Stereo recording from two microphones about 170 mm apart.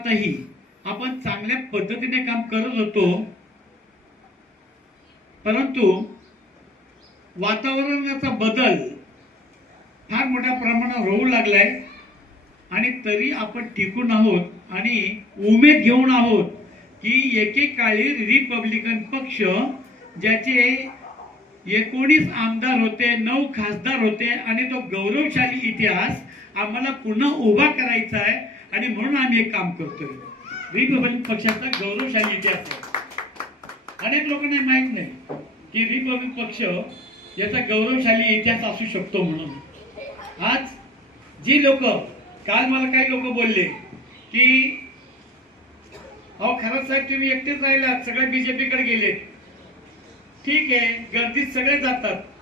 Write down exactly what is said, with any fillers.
आपण चांगल्या पद्धतीने काम करत होतो, परंतु वातावरणाचा बदल फार मोठ्या प्रमाणात होऊ लागलाय आणि तरी आपण टिकून आहोत आणि उमेद घेऊन आहोत की एकेकाळी रिपब्लिकन पक्ष ज्याचे एकोणीस आमदार होते, नऊ खासदार होते आणि तो गौरवशाली इतिहास आम्हाला पुन्हा उभा करायचा आहे आणि म्हणून आम्ही एक काम करतोय। रिपब्लिकन पक्षाचा गौरवशाली इतिहास आहे। अनेक लोकांना माहित नाही की रिपब्लिकन पक्ष याचा गौरवशाली इतिहास असू शकतो म्हणून। आज जी लोक, काल मला काही लोक बोलले की अहो खरंच साहेब तुम्ही एकटेच राहिलात, सगळे बीजेपीकडे गेले। ठीक आहे, गर्दीत सगळे जातात,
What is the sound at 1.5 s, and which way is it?
Speech, 40° right (ahead or behind).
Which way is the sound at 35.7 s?
25° right (ahead or behind).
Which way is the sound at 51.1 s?
25° right (ahead or behind).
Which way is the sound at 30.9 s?
20° right (ahead or behind).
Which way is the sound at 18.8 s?
45° right (ahead or behind).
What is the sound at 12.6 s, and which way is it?
A man's voice, 45° right (ahead or behind).